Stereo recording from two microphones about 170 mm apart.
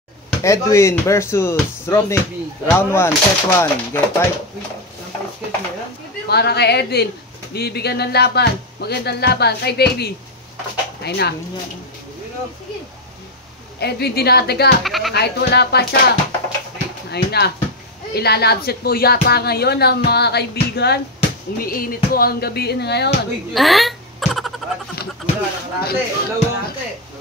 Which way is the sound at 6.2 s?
75° left (ahead or behind).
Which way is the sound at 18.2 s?
70° left (ahead or behind).